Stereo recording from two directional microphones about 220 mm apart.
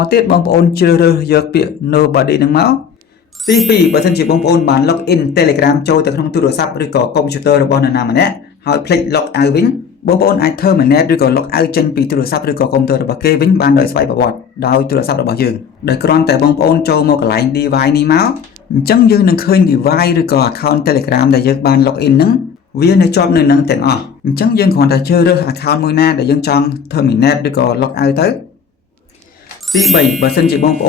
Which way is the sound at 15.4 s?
45° left (ahead or behind).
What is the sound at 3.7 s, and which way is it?
Speech, 50° left (ahead or behind).